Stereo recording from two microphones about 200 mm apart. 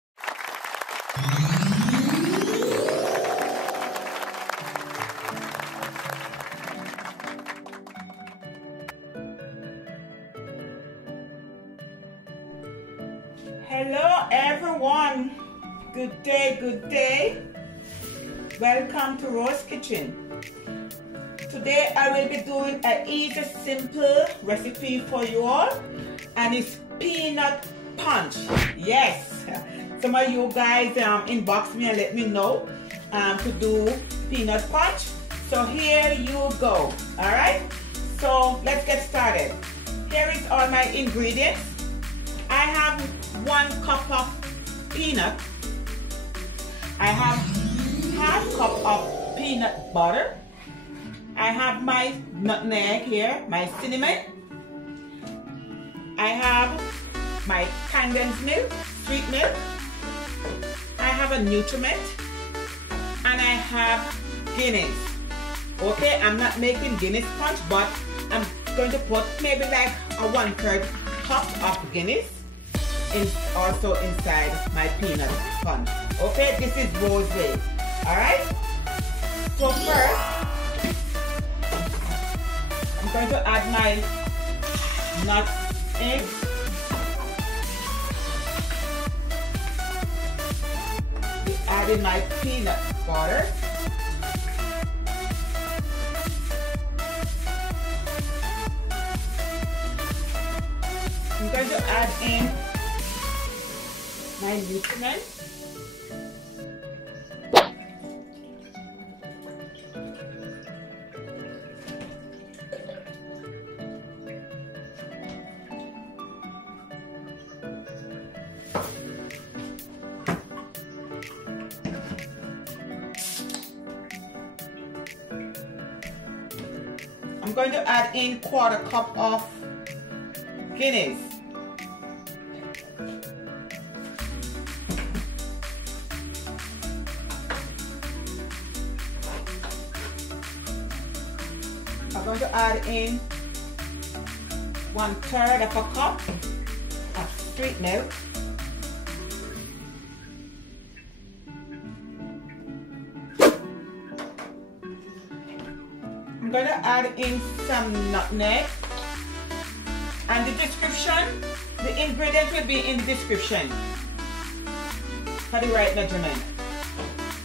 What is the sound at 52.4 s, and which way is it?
Speech, 20° left (ahead or behind).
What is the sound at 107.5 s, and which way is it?
Music, centre (ahead or behind).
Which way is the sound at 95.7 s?
Centre (ahead or behind).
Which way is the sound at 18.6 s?
35° left (ahead or behind).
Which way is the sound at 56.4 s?
Centre (ahead or behind).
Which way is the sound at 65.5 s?
Centre (ahead or behind).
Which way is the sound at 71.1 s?
Centre (ahead or behind).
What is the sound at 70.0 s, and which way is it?
Speech, centre (ahead or behind).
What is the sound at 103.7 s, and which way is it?
Frying, centre (ahead or behind).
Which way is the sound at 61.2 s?
Centre (ahead or behind).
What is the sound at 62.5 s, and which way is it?
Music, centre (ahead or behind).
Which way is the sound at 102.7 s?
Centre (ahead or behind).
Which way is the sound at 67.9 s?
Centre (ahead or behind).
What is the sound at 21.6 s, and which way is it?
Speech, 30° left (ahead or behind).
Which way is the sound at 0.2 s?
Centre (ahead or behind).